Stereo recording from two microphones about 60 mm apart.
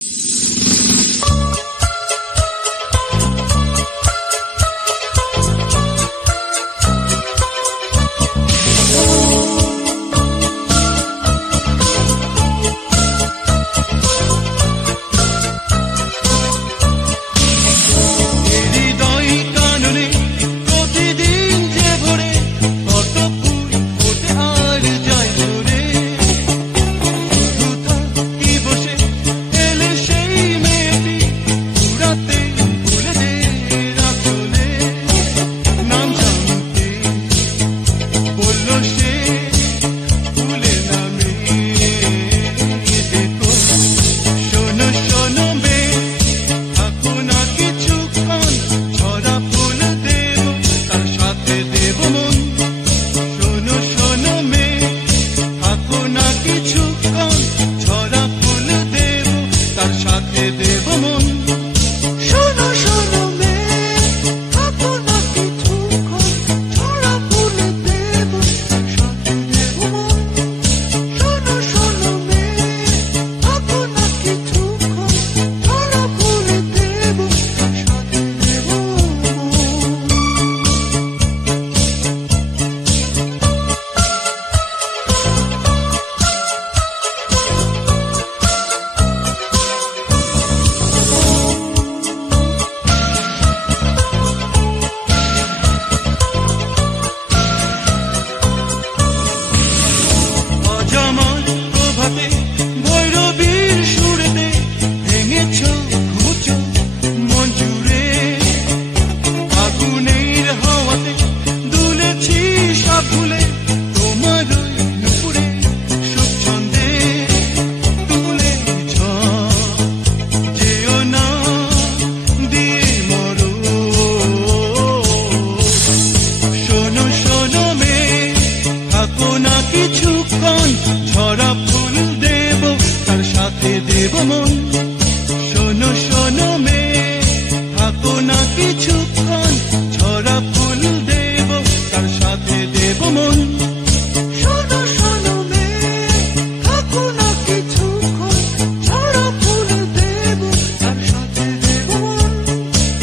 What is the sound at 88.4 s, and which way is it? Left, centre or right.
Music, centre.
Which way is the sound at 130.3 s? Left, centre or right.
Centre.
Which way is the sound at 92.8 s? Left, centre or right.
Left.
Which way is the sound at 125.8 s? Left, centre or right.
Left.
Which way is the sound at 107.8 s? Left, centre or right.
Left.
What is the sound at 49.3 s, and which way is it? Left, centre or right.
Music, centre.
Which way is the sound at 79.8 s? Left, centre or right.
Centre.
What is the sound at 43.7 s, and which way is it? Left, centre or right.
Music, left.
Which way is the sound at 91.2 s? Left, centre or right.
Centre.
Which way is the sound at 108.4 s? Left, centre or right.
Left.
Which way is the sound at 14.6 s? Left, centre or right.
Centre.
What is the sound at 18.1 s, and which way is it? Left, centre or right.
Music, centre.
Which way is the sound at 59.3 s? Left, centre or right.
Centre.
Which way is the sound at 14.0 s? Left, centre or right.
Centre.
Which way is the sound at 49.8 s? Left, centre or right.
Centre.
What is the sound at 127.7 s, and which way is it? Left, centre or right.
Music, left.